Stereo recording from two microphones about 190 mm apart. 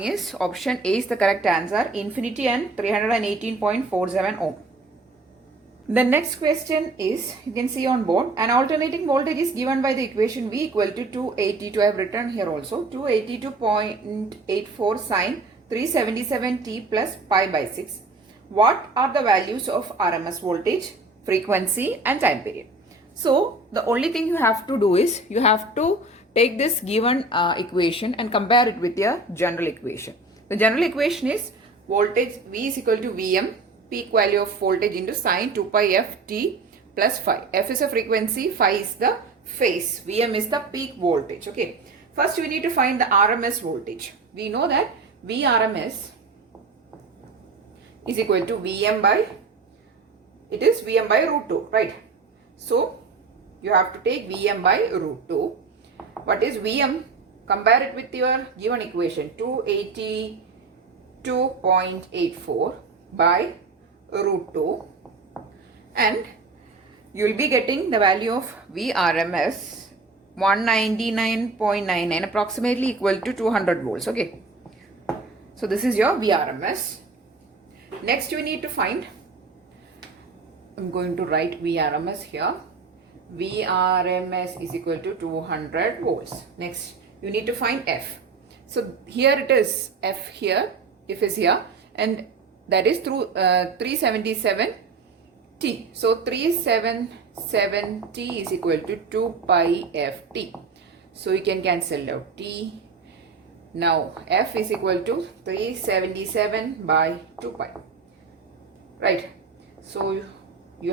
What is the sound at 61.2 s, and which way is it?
Speech, 65° right (ahead or behind).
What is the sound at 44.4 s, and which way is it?
Speech, 60° right (ahead or behind).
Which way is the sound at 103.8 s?
60° right (ahead or behind).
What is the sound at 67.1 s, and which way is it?
A woman's voice, 15° right (ahead or behind).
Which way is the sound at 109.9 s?
70° right (ahead or behind).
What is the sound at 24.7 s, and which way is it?
A woman's voice, 35° left (ahead or behind).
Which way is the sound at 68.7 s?
Centre (ahead or behind).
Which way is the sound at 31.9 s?
45° right (ahead or behind).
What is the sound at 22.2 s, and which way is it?
A woman's voice, 10° right (ahead or behind).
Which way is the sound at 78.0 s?
55° right (ahead or behind).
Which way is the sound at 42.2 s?
45° right (ahead or behind).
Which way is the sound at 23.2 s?
20° right (ahead or behind).